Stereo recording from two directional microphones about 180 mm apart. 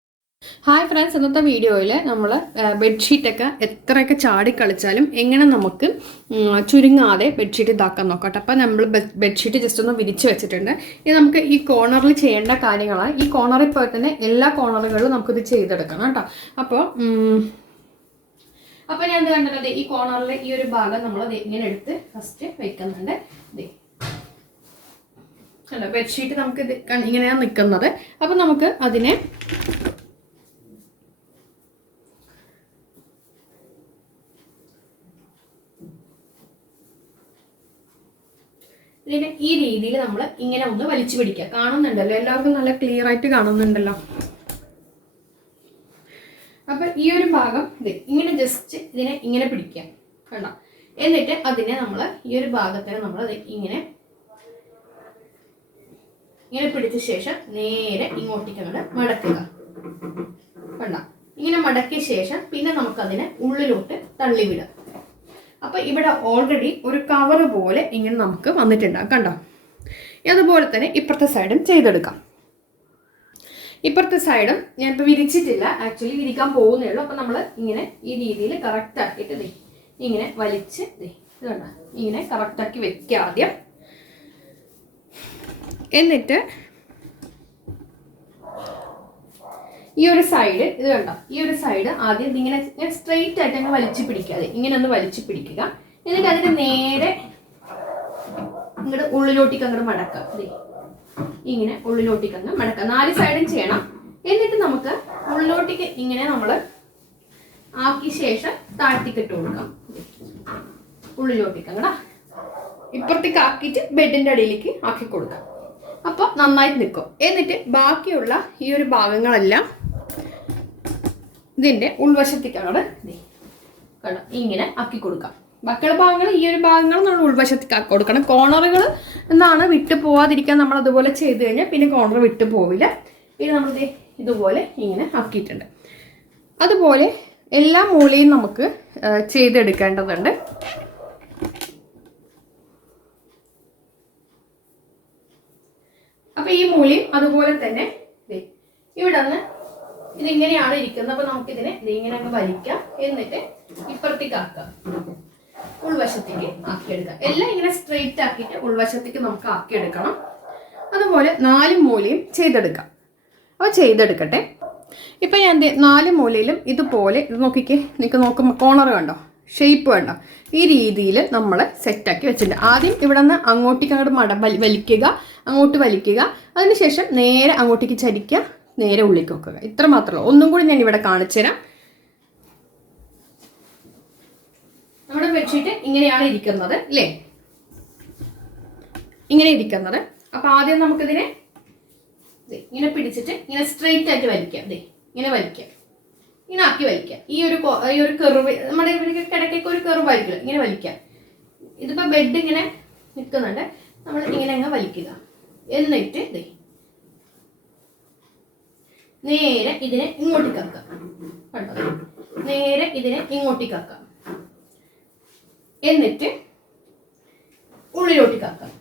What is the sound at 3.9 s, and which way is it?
A woman's voice, 70° right (ahead or behind).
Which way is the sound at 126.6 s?
55° left (ahead or behind).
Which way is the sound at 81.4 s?
15° left (ahead or behind).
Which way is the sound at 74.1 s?
65° left (ahead or behind).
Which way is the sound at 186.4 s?
50° right (ahead or behind).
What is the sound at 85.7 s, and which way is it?
Speech, 45° left (ahead or behind).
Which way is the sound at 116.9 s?
55° left (ahead or behind).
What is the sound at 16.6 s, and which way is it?
A woman's voice, 40° right (ahead or behind).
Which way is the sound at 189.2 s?
35° right (ahead or behind).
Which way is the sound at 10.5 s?
60° right (ahead or behind).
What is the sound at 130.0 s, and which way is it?
A woman's voice, centre (ahead or behind).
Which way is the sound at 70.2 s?
65° right (ahead or behind).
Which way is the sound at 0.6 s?
25° right (ahead or behind).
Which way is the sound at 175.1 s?
25° right (ahead or behind).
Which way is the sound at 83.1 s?
45° left (ahead or behind).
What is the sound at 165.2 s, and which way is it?
A woman's voice, 30° right (ahead or behind).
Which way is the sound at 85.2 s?
50° left (ahead or behind).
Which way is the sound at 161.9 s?
20° right (ahead or behind).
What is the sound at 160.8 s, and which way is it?
A woman's voice, 70° right (ahead or behind).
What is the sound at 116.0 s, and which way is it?
Speech, 20° left (ahead or behind).